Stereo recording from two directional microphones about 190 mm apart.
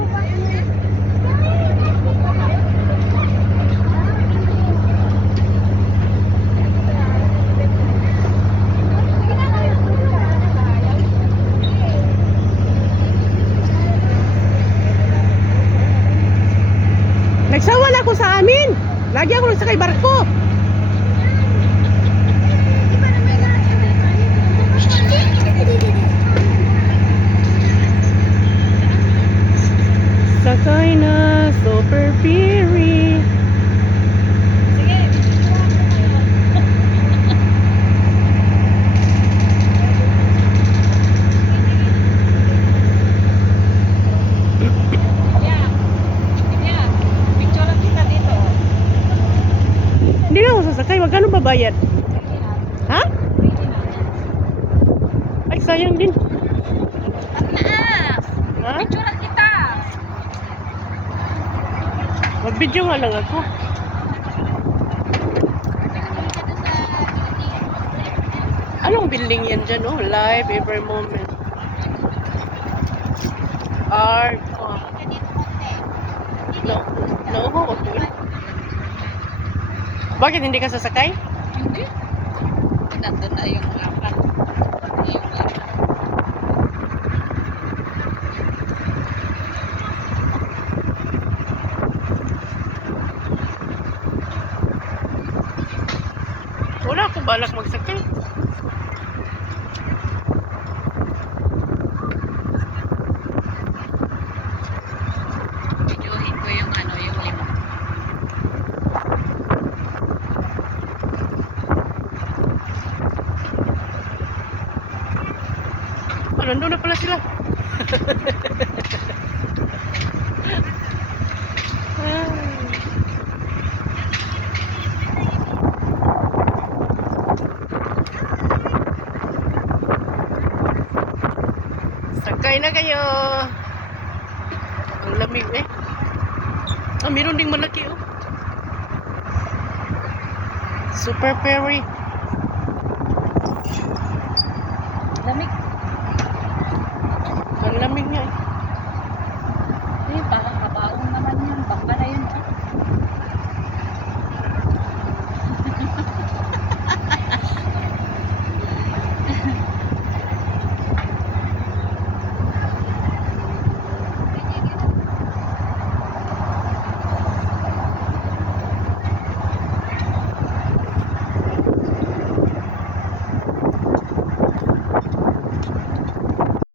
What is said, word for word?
Nagsawa na ako sa amin. Lagi ako sa kay barko. Sakay na Super Ferry. Sige. Hindi na ako sasakay. Magkano babayad? Ha? Ay, sayang din. Ha? Picturean kita. Mag-video nga lang ako. Anong building yan dyan, oh? Live every moment. Art. Oh. No. No, oh, okay. Bakit hindi ka sasakay? Hindi. Nandun na yung lapat. Yung lapat. Wala akong balak magsakay. Videohin ko yung ano, yung lima. Oh, nandun na pala sila. Sakay na kayo. Ang lamig eh. Ah, meron ding malaki oh. Super Ferry. Lamig. Ang lamig niya eh. Eh, parang kabaong naman yun. Baka na yun.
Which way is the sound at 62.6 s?
10° left (ahead or behind).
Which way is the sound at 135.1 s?
15° left (ahead or behind).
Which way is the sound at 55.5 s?
10° left (ahead or behind).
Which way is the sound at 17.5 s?
15° left (ahead or behind).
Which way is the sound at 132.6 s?
15° left (ahead or behind).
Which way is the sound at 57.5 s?
65° left (ahead or behind).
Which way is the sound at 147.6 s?
15° left (ahead or behind).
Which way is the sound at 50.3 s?
15° left (ahead or behind).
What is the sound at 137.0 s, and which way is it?
A man's voice, 15° left (ahead or behind).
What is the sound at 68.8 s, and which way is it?
Speech, 20° left (ahead or behind).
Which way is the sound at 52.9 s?
10° left (ahead or behind).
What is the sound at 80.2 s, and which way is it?
Speech, 10° left (ahead or behind).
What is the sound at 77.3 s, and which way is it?
Speech, 20° left (ahead or behind).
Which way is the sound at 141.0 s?
15° left (ahead or behind).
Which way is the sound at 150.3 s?
60° left (ahead or behind).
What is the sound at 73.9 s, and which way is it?
Speech, 20° left (ahead or behind).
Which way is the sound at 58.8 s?
65° left (ahead or behind).